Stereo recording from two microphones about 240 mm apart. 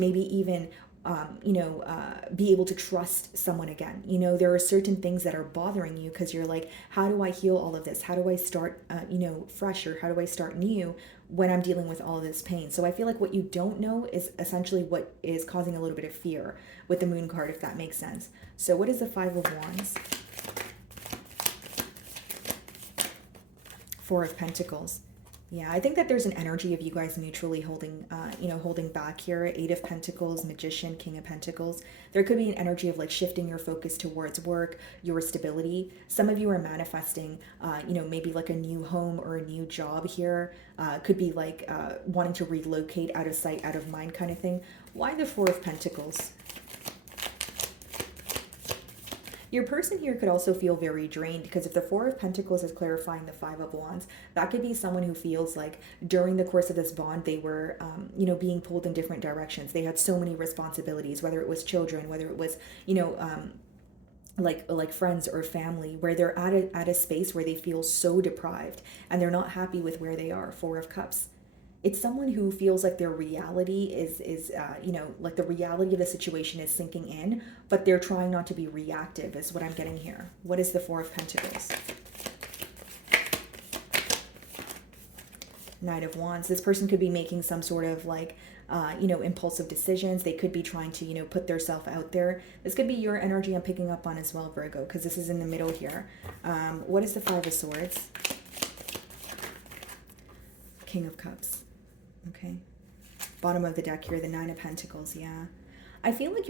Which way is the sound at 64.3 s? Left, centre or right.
Right.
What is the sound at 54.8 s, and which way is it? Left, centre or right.
Speech, right.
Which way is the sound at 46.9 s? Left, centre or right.
Right.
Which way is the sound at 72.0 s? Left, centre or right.
Right.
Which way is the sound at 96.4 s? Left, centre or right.
Right.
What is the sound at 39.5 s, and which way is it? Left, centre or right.
A woman's voice, right.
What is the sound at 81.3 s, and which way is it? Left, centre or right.
Speech, right.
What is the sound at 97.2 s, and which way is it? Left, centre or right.
Shuffling cards, right.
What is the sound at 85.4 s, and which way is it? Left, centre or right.
A woman's voice, right.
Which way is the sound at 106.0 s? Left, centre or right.
Right.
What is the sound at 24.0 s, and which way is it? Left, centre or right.
A woman's voice, right.